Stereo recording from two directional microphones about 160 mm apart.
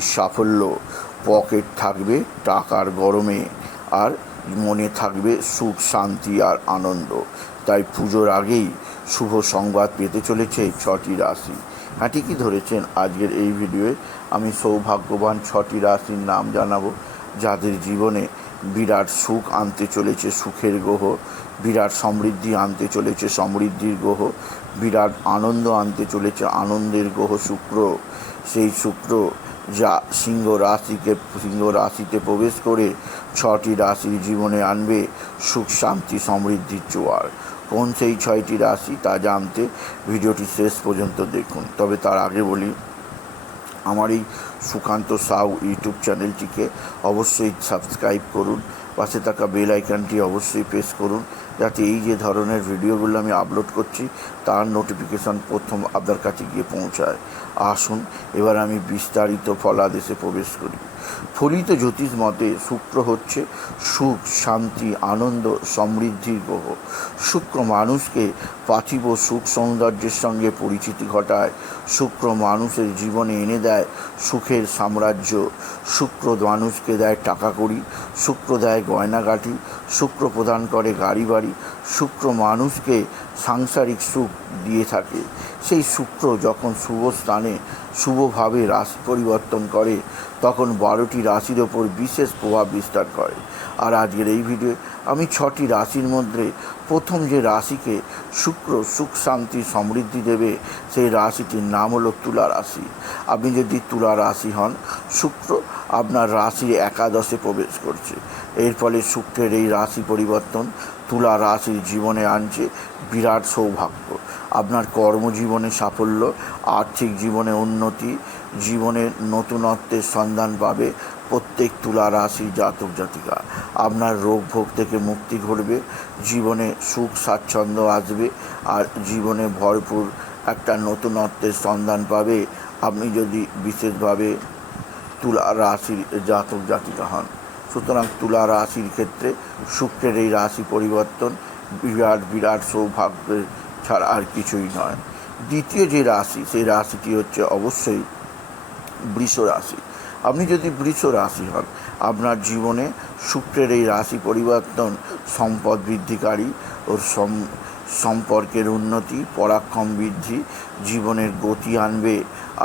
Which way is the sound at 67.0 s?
30° right (ahead or behind).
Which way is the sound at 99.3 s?
10° right (ahead or behind).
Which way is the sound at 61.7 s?
10° right (ahead or behind).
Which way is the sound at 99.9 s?
35° left (ahead or behind).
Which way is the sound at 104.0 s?
5° right (ahead or behind).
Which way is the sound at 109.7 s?
5° right (ahead or behind).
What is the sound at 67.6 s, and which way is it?
Speech, 15° right (ahead or behind).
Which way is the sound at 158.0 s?
5° right (ahead or behind).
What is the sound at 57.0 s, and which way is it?
Speech, 20° right (ahead or behind).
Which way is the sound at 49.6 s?
10° right (ahead or behind).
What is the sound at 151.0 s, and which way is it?
Speech, centre (ahead or behind).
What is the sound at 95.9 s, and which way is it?
Speech, 15° right (ahead or behind).